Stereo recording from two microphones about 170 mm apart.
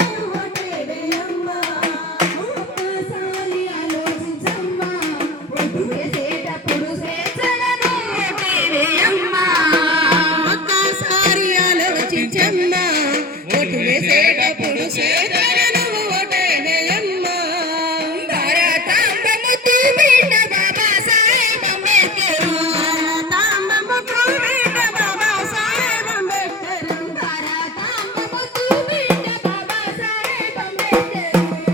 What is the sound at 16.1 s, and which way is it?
Music, 65° right (ahead or behind).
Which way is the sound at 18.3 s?
60° right (ahead or behind).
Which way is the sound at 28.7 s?
10° right (ahead or behind).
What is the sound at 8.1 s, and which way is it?
Music, 5° right (ahead or behind).